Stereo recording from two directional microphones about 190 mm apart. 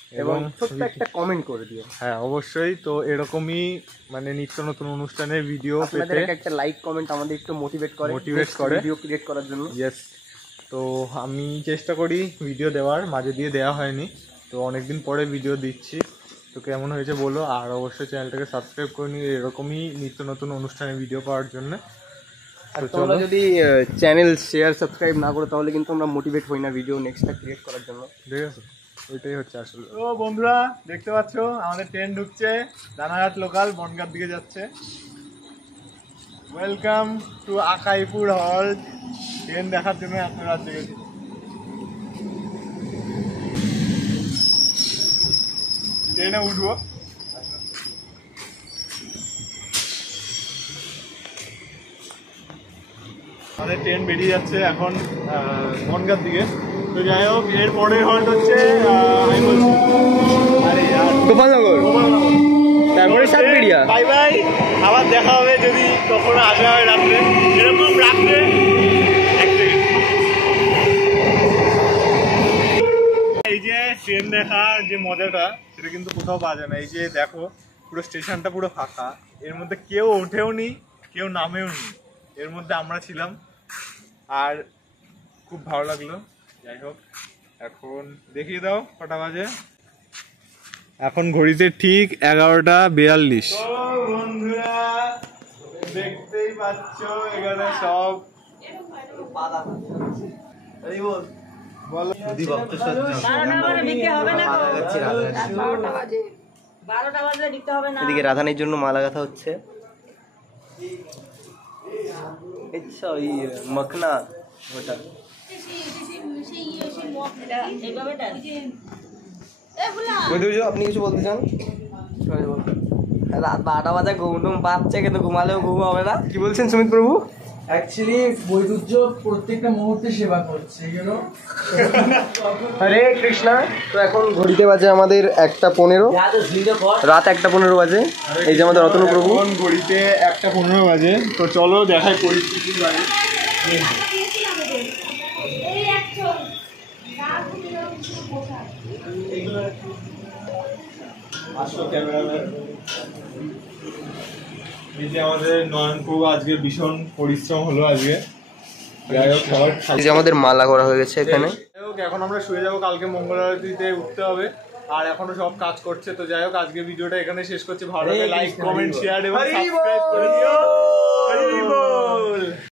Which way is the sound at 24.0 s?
Centre (ahead or behind).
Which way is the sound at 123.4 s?
Centre (ahead or behind).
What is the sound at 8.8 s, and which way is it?
Speech, 10° right (ahead or behind).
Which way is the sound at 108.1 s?
Centre (ahead or behind).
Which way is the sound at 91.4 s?
75° right (ahead or behind).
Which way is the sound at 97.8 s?
5° left (ahead or behind).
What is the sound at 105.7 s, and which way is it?
Speech, 5° right (ahead or behind).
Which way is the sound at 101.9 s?
20° left (ahead or behind).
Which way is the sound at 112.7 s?
10° right (ahead or behind).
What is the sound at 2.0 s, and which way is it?
Speech, 5° left (ahead or behind).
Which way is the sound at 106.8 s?
30° left (ahead or behind).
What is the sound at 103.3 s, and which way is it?
Speech, 40° left (ahead or behind).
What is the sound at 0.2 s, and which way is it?
Speech, 10° right (ahead or behind).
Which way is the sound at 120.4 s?
10° left (ahead or behind).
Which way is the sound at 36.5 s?
5° right (ahead or behind).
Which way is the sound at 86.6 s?
10° left (ahead or behind).